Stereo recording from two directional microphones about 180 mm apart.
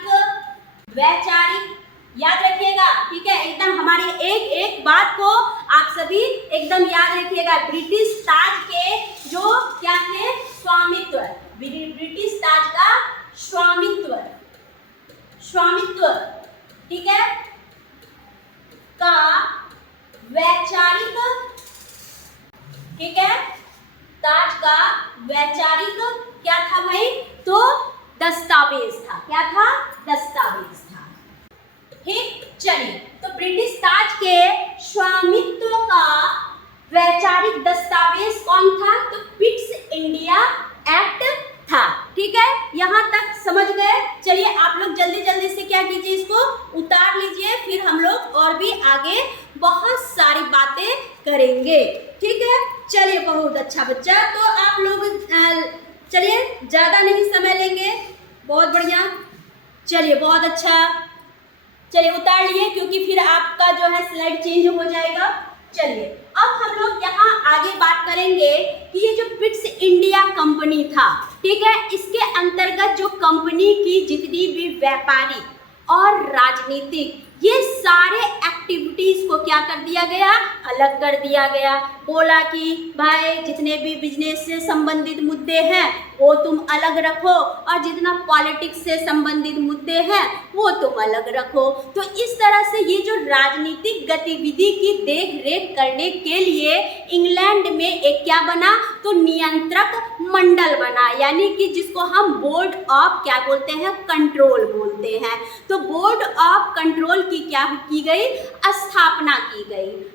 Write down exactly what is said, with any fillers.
वैचारिक, याद रखिएगा, ठीक है। एकदम हमारी एक एक बात को आप सभी एकदम याद रखिएगा। ब्रिटिश ताज के जो क्या थे, स्वामित्व, ब्रिटिश ताज का स्वामित्व, स्वामित्व, ठीक है, का वैचारिक, ठीक है, ताज का वैचारिक क्या था भाई, तो दस्तावेज था। क्या था, दस्तावेज था। ठीक, चलिए, तो ब्रिटिश ताज के स्वामित्व का वैचारिक दस्तावेज कौन था, तो पिट्स इंडिया एक्ट था। ठीक है, यहाँ तक समझ गए। चलिए आप लोग जल्दी जल्दी से क्या कीजिए, इसको उतार लीजिए, फिर हम लोग और भी आगे बहुत सारी बातें करेंगे। ठीक है, चलिए, बहुत अच्छा बच्चा। तो आप लोग चलिए ज़्यादा नहीं समय लेंगे, बहुत बढ़िया, चलिए बहुत अच्छा, चलिए उतार लिए, क्योंकि फिर आपका जो है स्लाइड चेंज हो जाएगा। चलिए अब हम लोग यहाँ आगे बात करेंगे कि ये जो पिट्स इंडिया कंपनी था, ठीक है, इसके अंतर्गत जो कंपनी की जितनी भी व्यापारिक और राजनीतिक ये सारे एक्टिविटीज को क्या कर दिया गया, अलग कर दिया गया। बोला कि भाई जितने भी बिजनेस से संबंधित मुद्दे हैं वो तुम अलग रखो, और जितना पॉलिटिक्स से संबंधित मुद्दे हैं वो तुम अलग रखो। तो इस तरह से ये जो राजनीतिक गतिविधि की देख रेख करने के लिए इंग्लैंड में एक क्या बना, तो नियंत्रक मंडल बना, यानी कि जिसको हम बोर्ड ऑफ क्या बोलते हैं, कंट्रोल बोलते हैं। तो बोर्ड ऑफ कंट्रोल की क्या की गई, स्थापना की गई।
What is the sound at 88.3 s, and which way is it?
A woman's voice, centre (ahead or behind).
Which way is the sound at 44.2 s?
30° right (ahead or behind).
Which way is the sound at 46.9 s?
40° right (ahead or behind).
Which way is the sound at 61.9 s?
35° right (ahead or behind).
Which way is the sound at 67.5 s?
20° left (ahead or behind).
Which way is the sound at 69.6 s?
Centre (ahead or behind).